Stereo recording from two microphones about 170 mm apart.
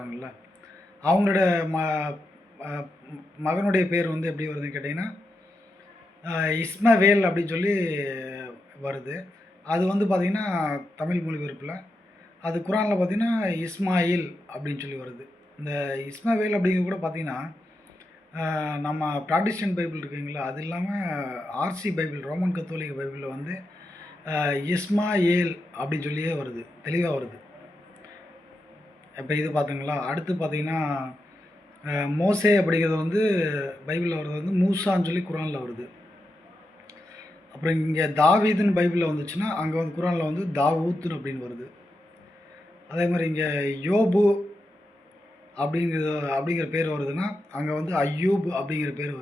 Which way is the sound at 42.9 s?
15° right (ahead or behind).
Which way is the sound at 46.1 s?
15° right (ahead or behind).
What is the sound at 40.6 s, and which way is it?
Speech, 5° left (ahead or behind).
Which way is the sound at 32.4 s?
15° right (ahead or behind).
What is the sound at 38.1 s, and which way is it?
A man's voice, 15° right (ahead or behind).